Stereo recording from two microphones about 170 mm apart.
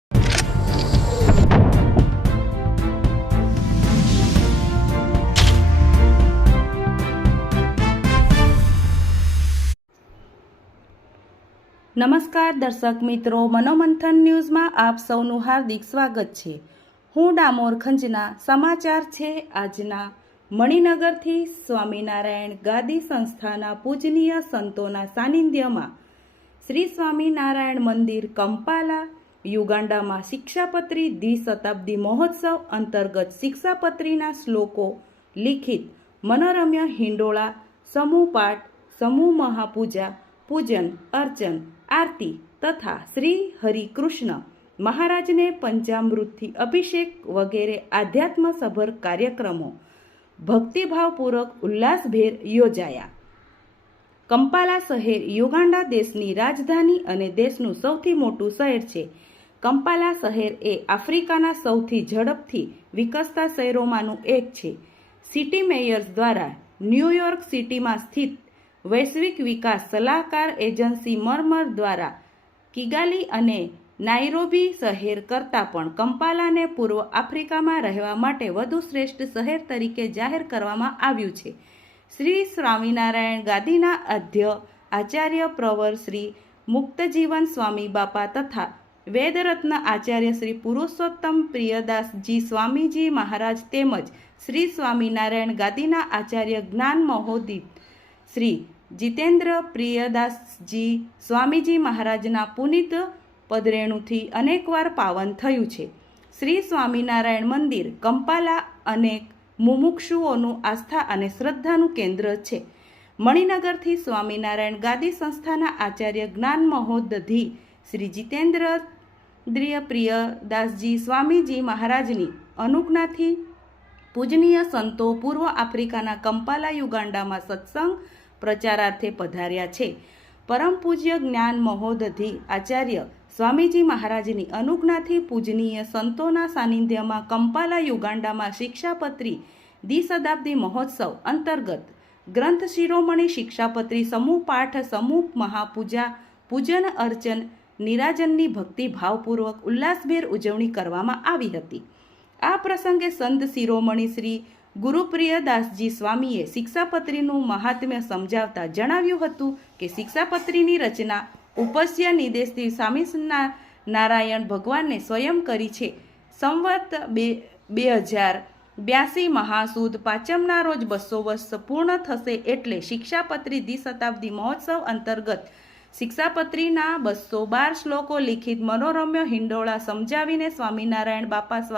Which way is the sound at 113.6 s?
5° right (ahead or behind).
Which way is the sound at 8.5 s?
Centre (ahead or behind).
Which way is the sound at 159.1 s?
Centre (ahead or behind).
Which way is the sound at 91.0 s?
5° right (ahead or behind).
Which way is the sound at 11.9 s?
5° right (ahead or behind).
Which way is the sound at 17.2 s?
20° right (ahead or behind).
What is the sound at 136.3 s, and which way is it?
A woman's voice, centre (ahead or behind).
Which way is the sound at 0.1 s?
Centre (ahead or behind).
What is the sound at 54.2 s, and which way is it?
A woman's voice, 5° right (ahead or behind).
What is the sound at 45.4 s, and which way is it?
A woman's voice, 10° right (ahead or behind).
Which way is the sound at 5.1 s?
Centre (ahead or behind).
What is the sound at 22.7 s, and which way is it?
Speech, 10° right (ahead or behind).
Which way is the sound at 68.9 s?
10° right (ahead or behind).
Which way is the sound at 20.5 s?
10° right (ahead or behind).